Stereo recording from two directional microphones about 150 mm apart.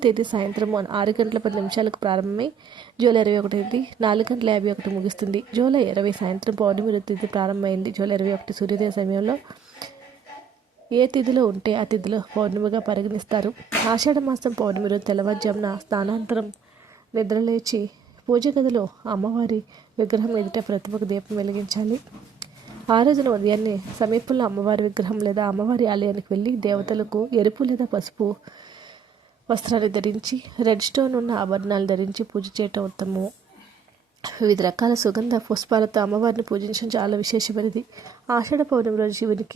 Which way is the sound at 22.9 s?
30° right (ahead or behind).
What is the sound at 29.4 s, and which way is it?
A woman's voice, 30° right (ahead or behind).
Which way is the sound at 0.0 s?
30° right (ahead or behind).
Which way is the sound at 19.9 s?
25° right (ahead or behind).